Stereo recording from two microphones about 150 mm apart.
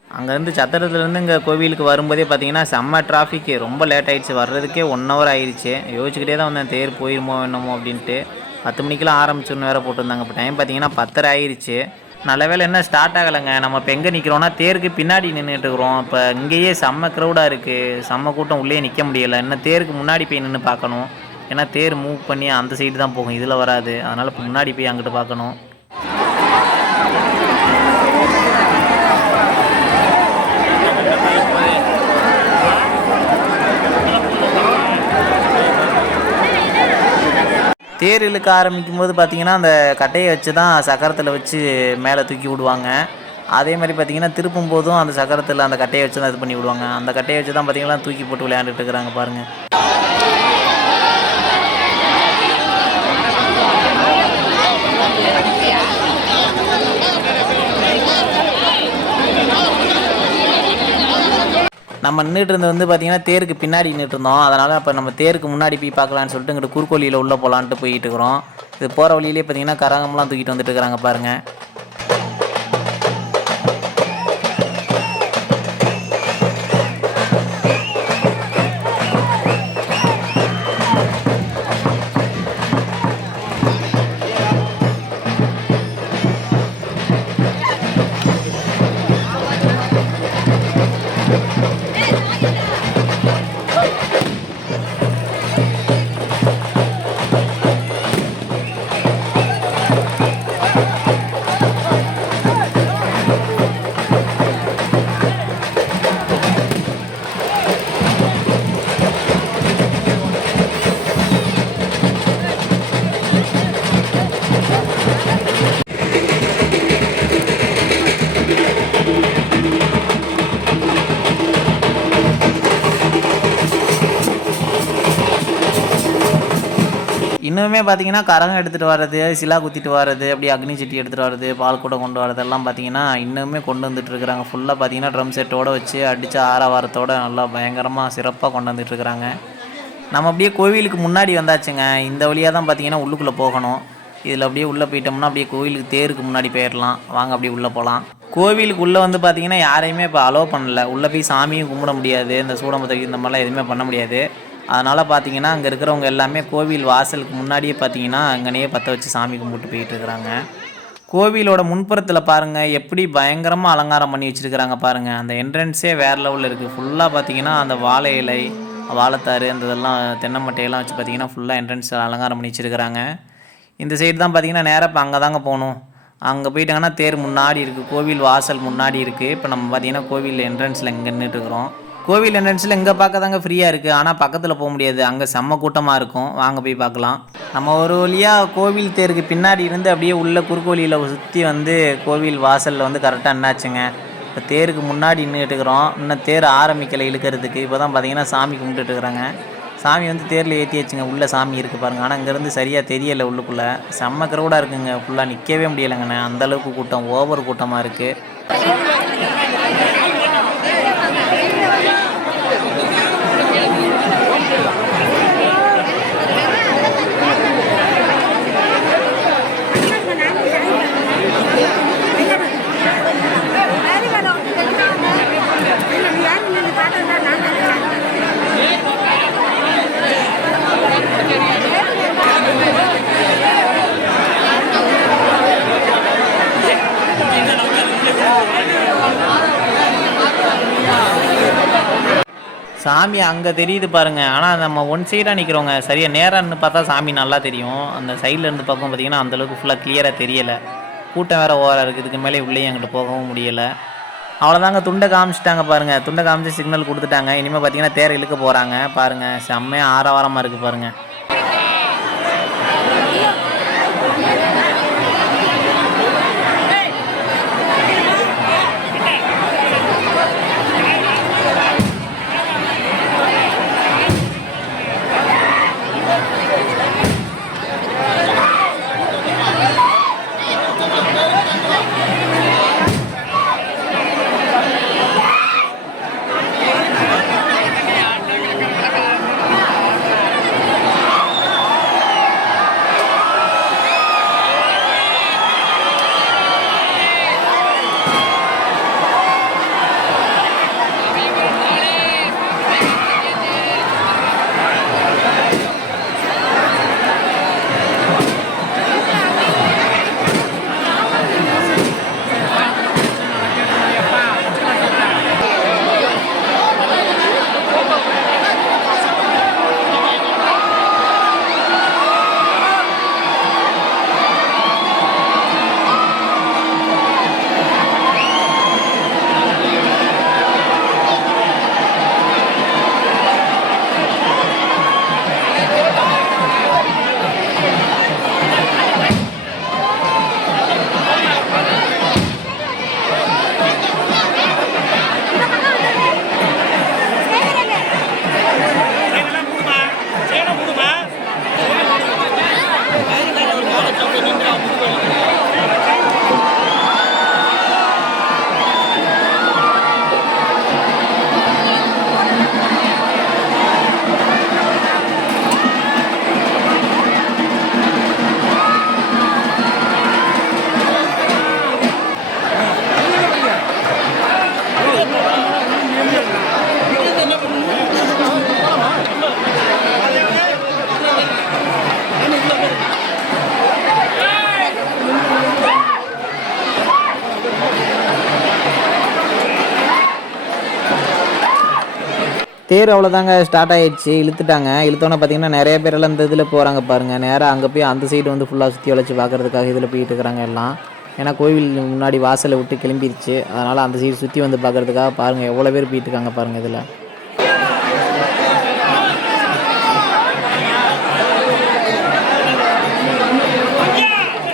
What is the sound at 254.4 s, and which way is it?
A man's voice, 15° left (ahead or behind).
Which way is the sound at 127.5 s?
20° left (ahead or behind).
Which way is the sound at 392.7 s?
20° left (ahead or behind).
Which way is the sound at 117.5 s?
90° right.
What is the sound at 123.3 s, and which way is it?
Music, 50° right (ahead or behind).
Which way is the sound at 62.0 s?
35° left (ahead or behind).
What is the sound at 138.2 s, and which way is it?
Speech, 25° left (ahead or behind).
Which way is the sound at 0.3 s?
15° left (ahead or behind).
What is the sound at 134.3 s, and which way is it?
Speech, 20° left (ahead or behind).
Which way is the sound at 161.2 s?
20° left (ahead or behind).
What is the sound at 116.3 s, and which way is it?
Music, 90° right.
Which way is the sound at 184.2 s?
20° left (ahead or behind).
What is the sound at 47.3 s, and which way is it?
Speech, 15° left (ahead or behind).